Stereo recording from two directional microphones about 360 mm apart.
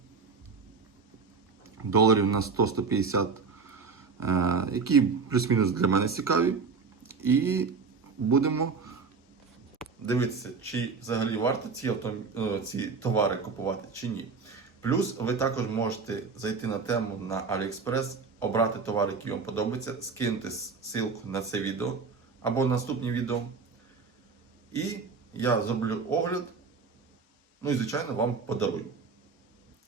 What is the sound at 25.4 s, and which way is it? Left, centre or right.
Speech, centre.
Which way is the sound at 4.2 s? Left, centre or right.
Right.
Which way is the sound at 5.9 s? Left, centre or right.
Right.